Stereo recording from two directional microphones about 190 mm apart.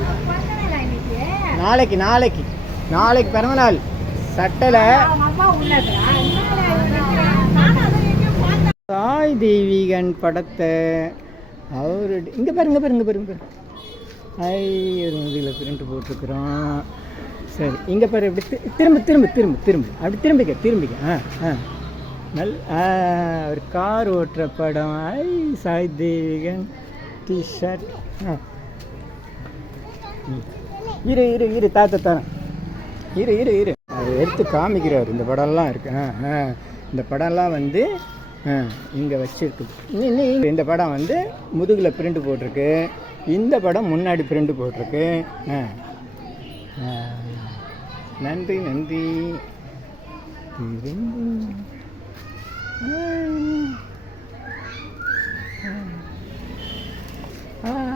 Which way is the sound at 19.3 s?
10° left (ahead or behind).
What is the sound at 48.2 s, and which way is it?
Speech, centre (ahead or behind).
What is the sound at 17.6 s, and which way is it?
Speech, 5° left (ahead or behind).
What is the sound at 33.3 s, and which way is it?
Speech, 5° right (ahead or behind).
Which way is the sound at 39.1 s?
10° left (ahead or behind).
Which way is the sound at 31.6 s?
20° left (ahead or behind).